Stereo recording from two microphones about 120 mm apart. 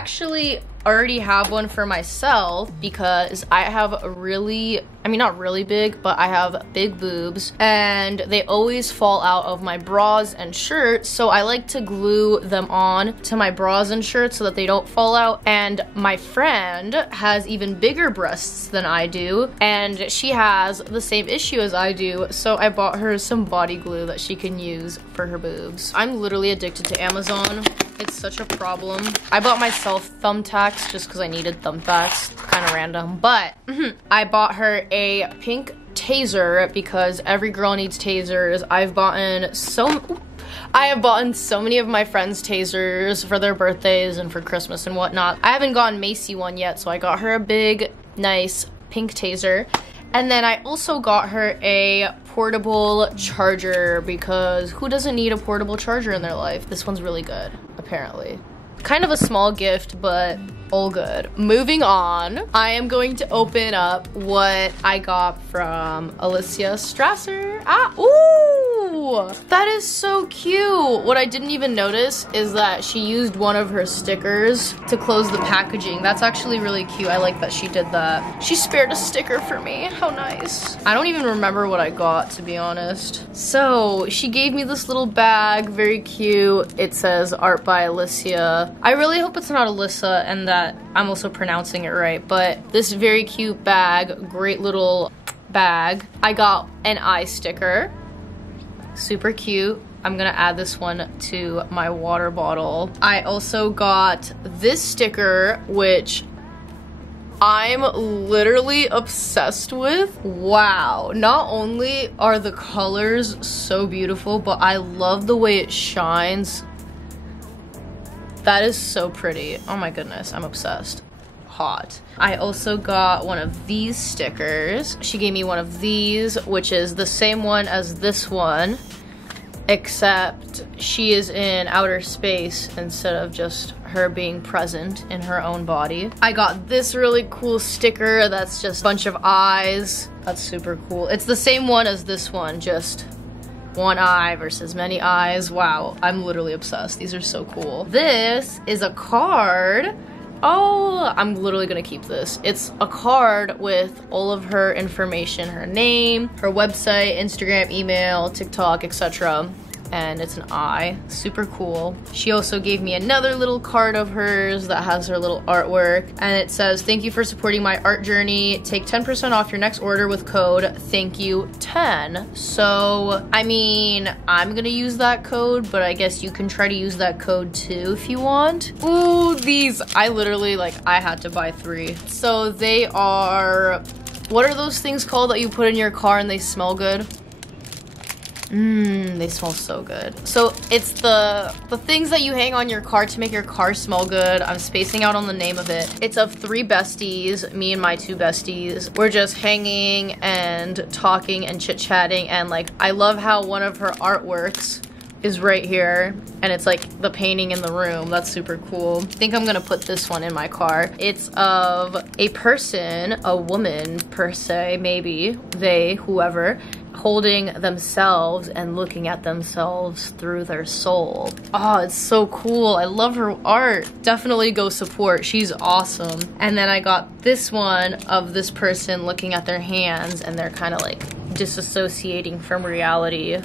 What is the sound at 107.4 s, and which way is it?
A woman's voice, centre (ahead or behind).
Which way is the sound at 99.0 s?
10° left (ahead or behind).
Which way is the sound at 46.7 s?
Centre (ahead or behind).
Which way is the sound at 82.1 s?
5° left (ahead or behind).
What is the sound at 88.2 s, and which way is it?
Speech, centre (ahead or behind).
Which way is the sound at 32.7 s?
10° right (ahead or behind).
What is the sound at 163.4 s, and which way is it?
A woman's voice, centre (ahead or behind).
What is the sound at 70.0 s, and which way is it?
A woman's voice, centre (ahead or behind).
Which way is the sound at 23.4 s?
Centre (ahead or behind).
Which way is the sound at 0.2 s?
10° right (ahead or behind).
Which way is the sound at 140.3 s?
Centre (ahead or behind).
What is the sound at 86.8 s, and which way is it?
Speech, 15° left (ahead or behind).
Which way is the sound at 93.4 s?
Centre (ahead or behind).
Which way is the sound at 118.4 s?
Centre (ahead or behind).